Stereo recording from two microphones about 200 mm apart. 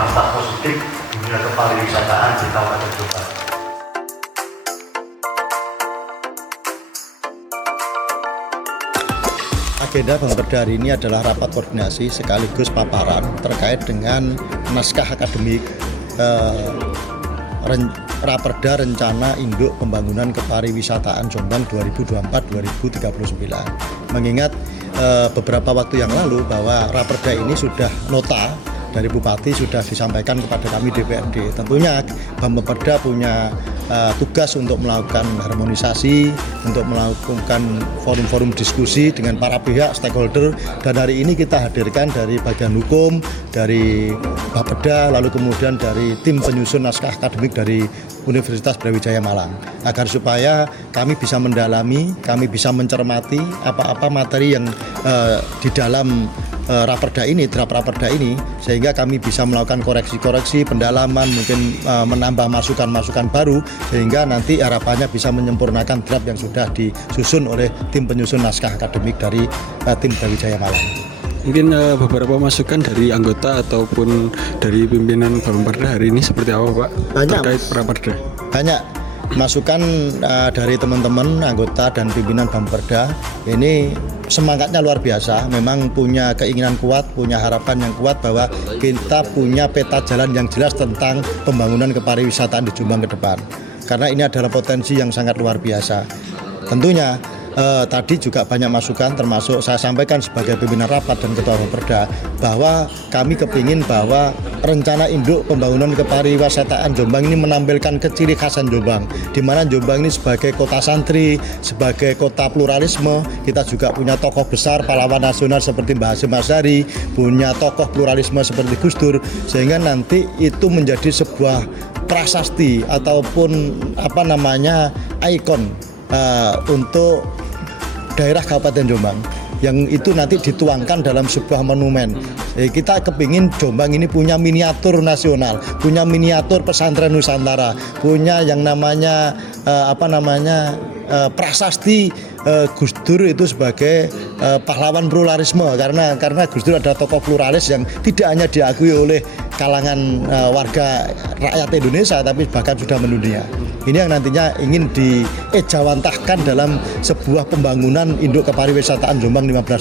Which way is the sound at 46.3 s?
60° right (ahead or behind).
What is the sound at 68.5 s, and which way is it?
Speech, 50° right (ahead or behind).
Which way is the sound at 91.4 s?
50° right (ahead or behind).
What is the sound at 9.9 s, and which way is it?
Speech, 60° right (ahead or behind).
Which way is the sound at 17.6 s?
55° right (ahead or behind).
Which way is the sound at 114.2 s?
50° right (ahead or behind).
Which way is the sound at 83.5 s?
55° right (ahead or behind).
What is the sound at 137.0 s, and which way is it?
Speech, 55° right (ahead or behind).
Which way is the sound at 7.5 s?
Centre (ahead or behind).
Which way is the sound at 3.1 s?
Centre (ahead or behind).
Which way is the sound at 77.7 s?
55° right (ahead or behind).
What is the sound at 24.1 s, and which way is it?
Speech, 55° right (ahead or behind).